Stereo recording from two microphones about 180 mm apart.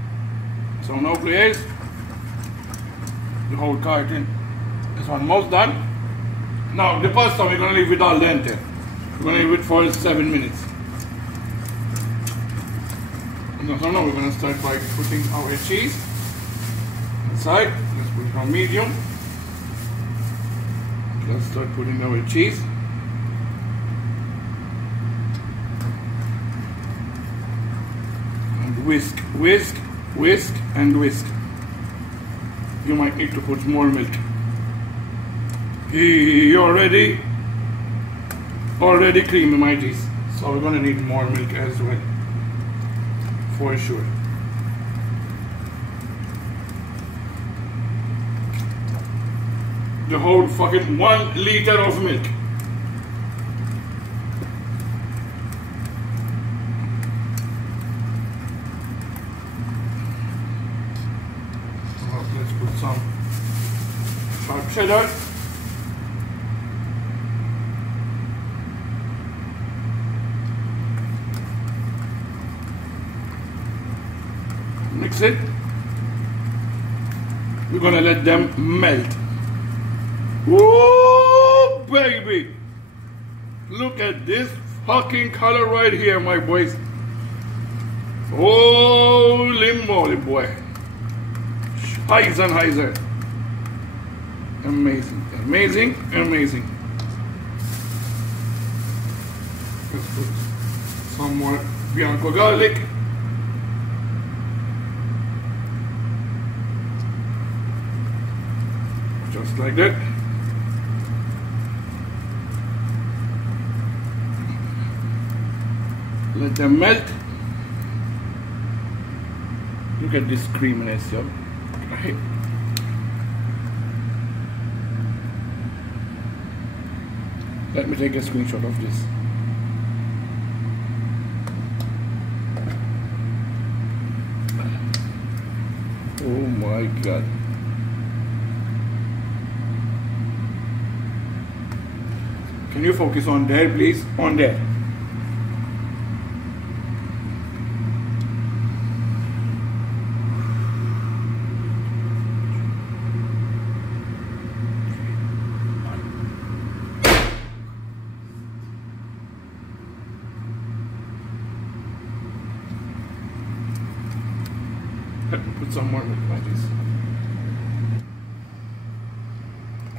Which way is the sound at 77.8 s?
35° left (ahead or behind).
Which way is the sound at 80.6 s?
35° left (ahead or behind).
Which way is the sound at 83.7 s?
35° left (ahead or behind).